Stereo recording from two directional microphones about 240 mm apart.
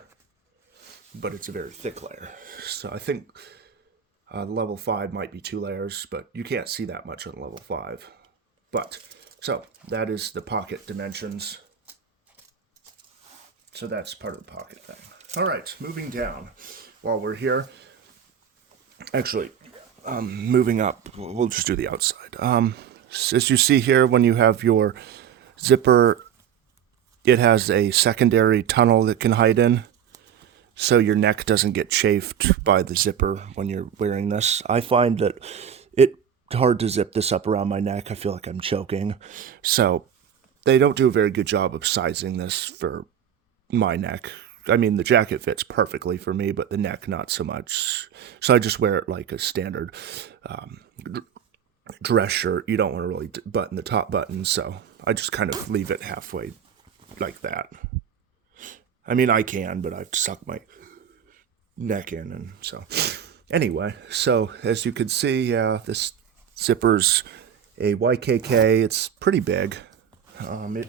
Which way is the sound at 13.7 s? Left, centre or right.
Right.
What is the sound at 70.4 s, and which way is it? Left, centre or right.
Speech, right.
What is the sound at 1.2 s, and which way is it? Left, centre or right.
Speech, right.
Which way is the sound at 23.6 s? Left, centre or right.
Right.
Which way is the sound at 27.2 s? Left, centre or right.
Right.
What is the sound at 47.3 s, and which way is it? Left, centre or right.
Speech, right.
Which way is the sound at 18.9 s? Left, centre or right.
Right.